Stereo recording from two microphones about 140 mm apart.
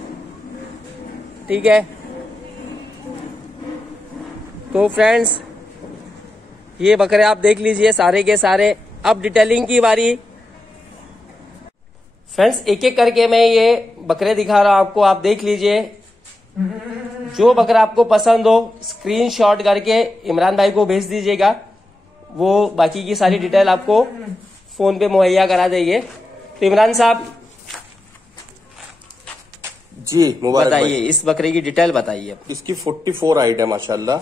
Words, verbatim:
ठीक है। तो फ्रेंड्स ये बकरे आप देख लीजिए सारे के सारे। अब डिटेलिंग की बारी। फ्रेंड्स एक एक करके मैं ये बकरे दिखा रहा हूं आपको, आप देख लीजिए। जो बकरा आपको पसंद हो स्क्रीनशॉट करके इमरान भाई को भेज दीजिएगा, वो बाकी की सारी डिटेल आपको फोन पे मुहैया करा देंगे। तो इमरान साहब जी मुबारक बताइए, इस बकरे की डिटेल बताइए। इसकी चौवालीस हाइट है माशाल्लाह।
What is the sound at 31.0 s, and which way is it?
Speech, centre (ahead or behind).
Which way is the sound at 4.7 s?
5° right (ahead or behind).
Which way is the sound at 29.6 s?
20° right (ahead or behind).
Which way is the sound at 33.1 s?
30° right (ahead or behind).